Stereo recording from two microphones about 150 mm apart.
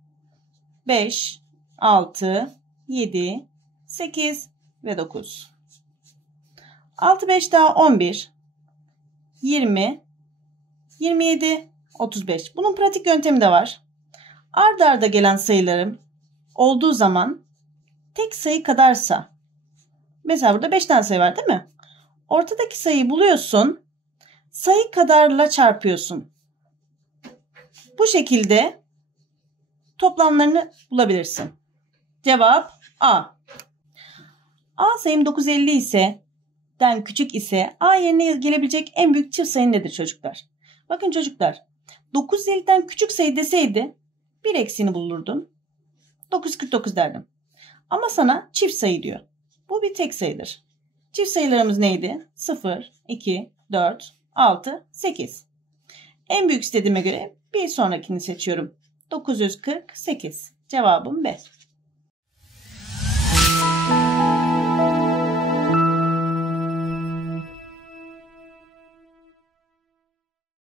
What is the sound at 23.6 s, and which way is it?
Speech, 35° right (ahead or behind).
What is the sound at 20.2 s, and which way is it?
Speech, 40° right (ahead or behind).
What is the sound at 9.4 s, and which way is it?
Speech, 40° right (ahead or behind).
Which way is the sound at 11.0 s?
35° right (ahead or behind).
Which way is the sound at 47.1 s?
40° right (ahead or behind).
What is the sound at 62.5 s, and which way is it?
Music, centre (ahead or behind).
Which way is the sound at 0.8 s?
35° right (ahead or behind).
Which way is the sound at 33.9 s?
40° right (ahead or behind).